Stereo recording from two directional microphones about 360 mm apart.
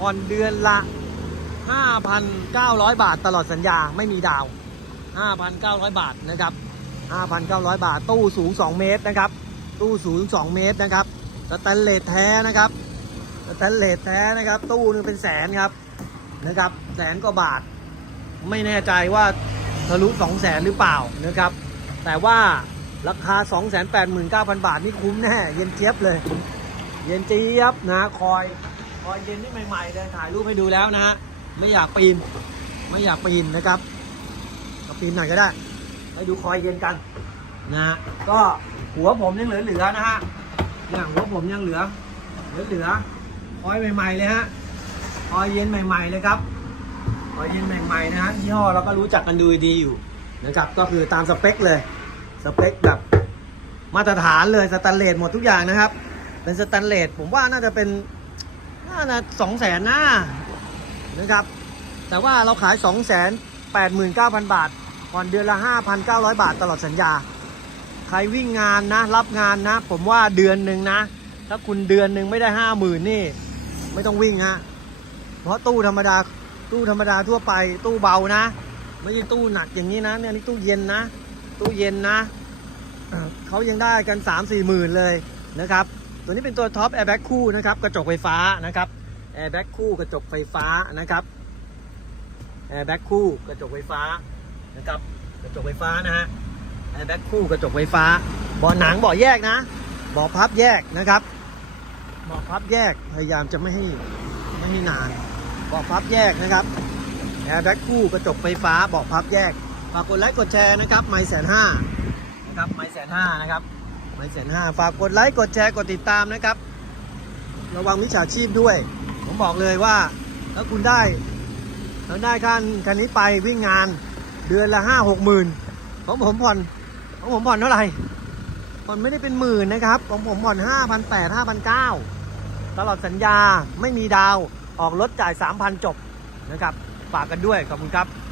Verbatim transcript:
ผ่อนเดือนละ ห้าพันเก้าร้อย บาทตลอดสัญญาไม่มีดาว ห้าพันเก้าร้อย บาทนะครับ ห้าพันเก้าร้อย บาทตู้สูงสองเมตรนะครับตู้สูงสองเมตรนะครับสแตนเลสแท้นะครับสแตนเลสแท้นะครับตู้นึงเป็นแสนครับนะครับแสนกว่าบาทไม่แน่ใจว่าทะลุสองแสนหรือเปล่านะครับแต่ว่าราคา สองแสนแปดหมื่นเก้าพัน บาทนี่คุ้มแน่เย็นเจี๊ยบเลยเย็นเจี๊ยบนะคอยคอยเย็นนี่ใหม่ๆเลยถ่ายรูปให้ดูแล้วนะฮะไม่อยากปีนไม่อยากปีนนะครับก็ปีนหน่อยก็ได้ให้ดูคอยเย็นกันนะฮะก็หัวผมยังเหลือๆนะฮะเนี่ยหัวผมยังเหลือเหลือๆคอยใหม่ๆเลยฮะคอยเย็นใหม่ๆเลยครับคอยเย็นใหม่ๆนะฮะยี่ห้อเราก็รู้จักกันดูดีอยู่นะครับก็คือตามสเปคเลยสเปคแบบมาตรฐานเลยสแตนเลสหมดทุกอย่างนะครับเป็นสแตนเลสผมว่าน่าจะเป็นน่าจะสองแสนนะนะครับแต่ว่าเราขาย สองแสนแปดหมื่นเก้าพัน บาทผ่อนเดือนละ ห้าพันเก้าร้อย บาทตลอดสัญญาใครวิ่งงานนะรับงานนะผมว่าเดือนหนึ่งนะถ้าคุณเดือนหนึ่งไม่ได้ ห้าหมื่น นี่ไม่ต้องวิ่งฮะเพราะตู้ธรรมดาตู้ธรรมดาทั่วไปตู้เบานะไม่ใช่ตู้หนักอย่างนี้นะเนี่ยนี่ตู้เย็นนะตู้เย็นนะเขายังได้กัน สามสี่หมื่นเลยนะครับตัวนี้เป็นตัวท็อปแอร์แบ็กคู่นะครับกระจกไฟฟ้านะครับแอร์แบ็กคู่กระจกไฟฟ้านะครับแอร์แบ็กคู่กระจกไฟฟ้านะครับกระจกไฟฟ้านะฮะแอร์แบ็กคู่กระจกไฟฟ้าเบาะหนังเบาะแยกนะเบาะพับแยกนะครับเบาะพับแยกพยายามจะไม่ให้ไม่ให้นานเบาะพับแยกนะครับแอร์แบ็กคู่กระจกไฟฟ้าเบาะพับแยกฝากกดไลค์กดแชร์นะครับไมค์แสนห้านะครับไมค์แสนห้านะครับไมค์แสนห้าฝากกดไลค์กดแชร์กดติดตามนะครับระวังมิจฉาชีพด้วยผมบอกเลยว่าถ้าคุณได้ถ้าได้คันคันนี้ไปวิ่งงานเดือนละห้าหกหมื่นของผมผ่อนของผมผ่อนเท่าไหร่ผ่อนไม่ได้เป็นหมื่นนะครับของผมผ่อนห้าพันแปดห้าพันเก้าตลอดสัญญาไม่มีดาวออกรถจ่ายสามพันจบนะครับฝากกันด้วยขอบคุณครับ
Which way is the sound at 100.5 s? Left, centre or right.
Centre.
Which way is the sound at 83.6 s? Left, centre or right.
Centre.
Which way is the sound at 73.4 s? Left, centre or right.
Right.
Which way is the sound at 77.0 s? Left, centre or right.
Centre.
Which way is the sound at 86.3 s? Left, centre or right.
Centre.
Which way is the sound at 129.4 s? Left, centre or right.
Centre.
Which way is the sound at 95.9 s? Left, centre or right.
Centre.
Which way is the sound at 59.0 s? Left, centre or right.
Centre.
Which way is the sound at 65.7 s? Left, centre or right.
Centre.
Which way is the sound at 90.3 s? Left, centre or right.
Centre.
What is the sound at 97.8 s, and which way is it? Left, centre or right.
Speech, centre.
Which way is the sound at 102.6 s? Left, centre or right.
Centre.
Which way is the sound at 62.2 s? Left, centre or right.
Centre.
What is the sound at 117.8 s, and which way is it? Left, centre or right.
Speech, centre.